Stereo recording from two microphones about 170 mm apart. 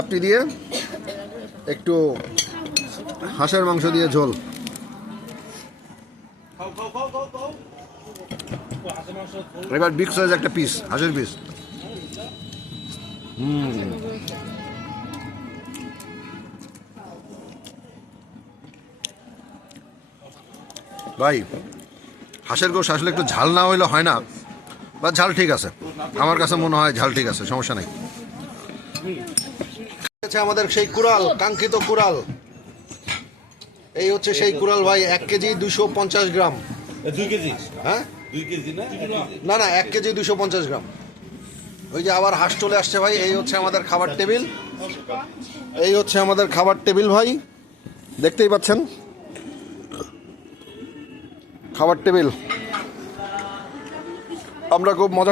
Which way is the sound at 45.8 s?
20° left (ahead or behind).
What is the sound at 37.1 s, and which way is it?
A man's voice, 40° right (ahead or behind).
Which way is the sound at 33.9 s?
20° left (ahead or behind).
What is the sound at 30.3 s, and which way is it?
A man's voice, 20° left (ahead or behind).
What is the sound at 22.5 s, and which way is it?
Speech, 10° right (ahead or behind).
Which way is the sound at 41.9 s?
20° left (ahead or behind).